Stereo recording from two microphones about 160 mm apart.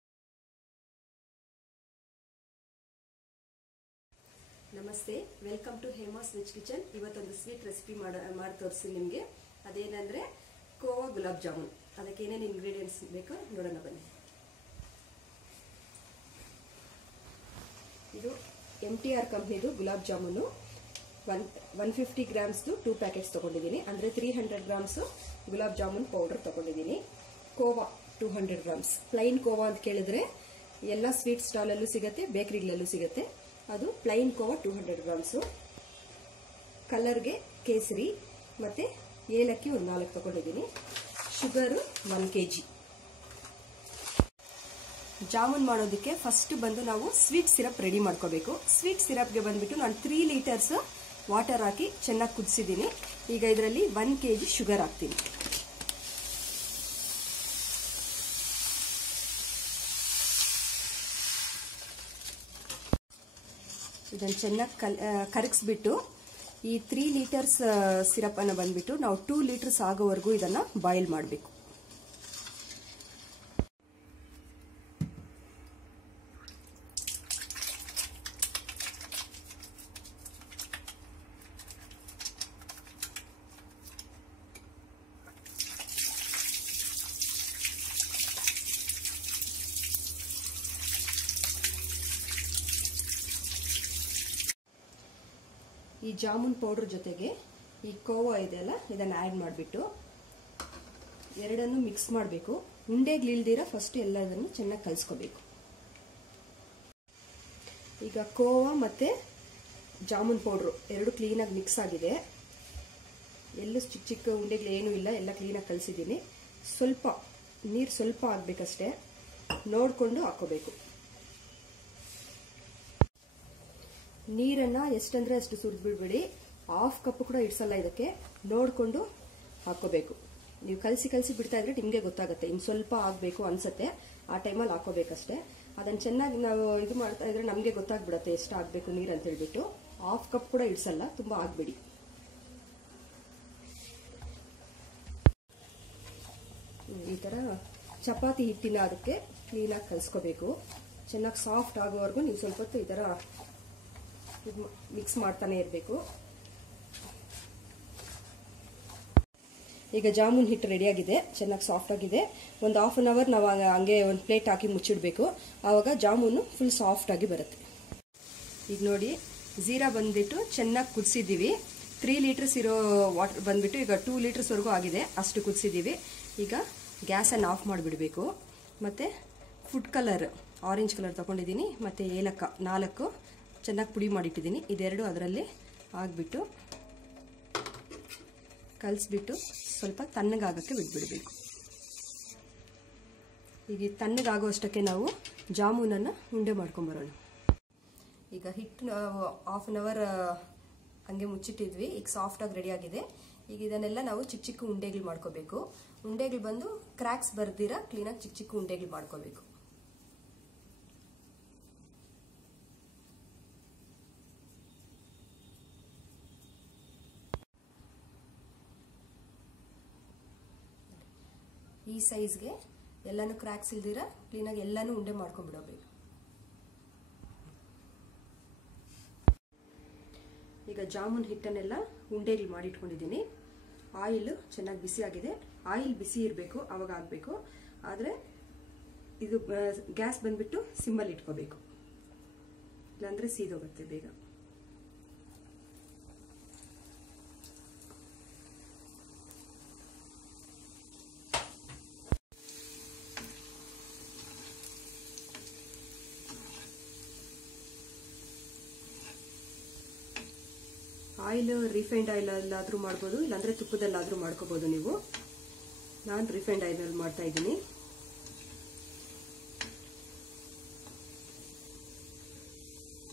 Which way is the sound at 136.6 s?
50° left (ahead or behind).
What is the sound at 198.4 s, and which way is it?
Speech, centre (ahead or behind).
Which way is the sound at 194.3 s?
Centre (ahead or behind).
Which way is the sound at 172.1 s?
Centre (ahead or behind).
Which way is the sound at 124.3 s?
60° left (ahead or behind).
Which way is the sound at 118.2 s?
50° left (ahead or behind).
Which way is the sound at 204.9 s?
Centre (ahead or behind).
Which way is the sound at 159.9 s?
55° left (ahead or behind).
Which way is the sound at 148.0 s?
65° left (ahead or behind).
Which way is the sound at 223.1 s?
30° left (ahead or behind).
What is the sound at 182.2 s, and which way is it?
Speech, centre (ahead or behind).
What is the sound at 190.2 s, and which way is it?
Speech, 5° left (ahead or behind).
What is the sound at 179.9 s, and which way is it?
Speech, 5° right (ahead or behind).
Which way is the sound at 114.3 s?
50° left (ahead or behind).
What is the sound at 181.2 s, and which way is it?
Speech, centre (ahead or behind).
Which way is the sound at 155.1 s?
60° left (ahead or behind).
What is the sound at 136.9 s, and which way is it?
Speech, 50° left (ahead or behind).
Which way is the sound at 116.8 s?
55° left (ahead or behind).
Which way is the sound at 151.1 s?
55° left (ahead or behind).